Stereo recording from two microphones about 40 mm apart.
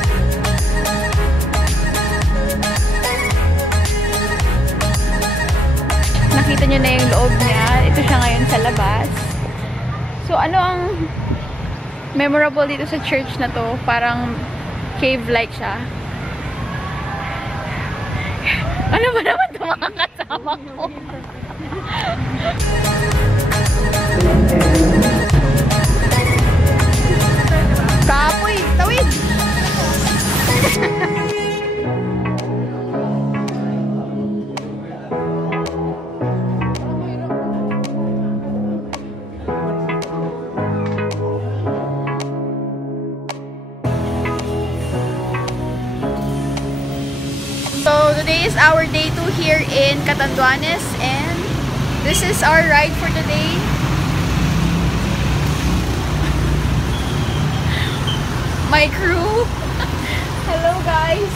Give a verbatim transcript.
Nakita nyo na yung loob niya. Ito siya ngayon sa labas. So, ano ang memorable dito sa church na to? Parang cave-like siya. Ano ba naman ito mga kasama ko? Kapoy! Tawid! So, today is our day two here in Catanduanes, and this is our ride for today. My crew. Hello guys.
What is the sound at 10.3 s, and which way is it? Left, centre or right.
A woman's voice, centre.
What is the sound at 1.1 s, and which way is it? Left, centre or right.
Music, centre.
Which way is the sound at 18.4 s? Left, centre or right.
Centre.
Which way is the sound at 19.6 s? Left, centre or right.
Right.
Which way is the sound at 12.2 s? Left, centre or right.
Centre.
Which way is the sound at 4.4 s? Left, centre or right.
Centre.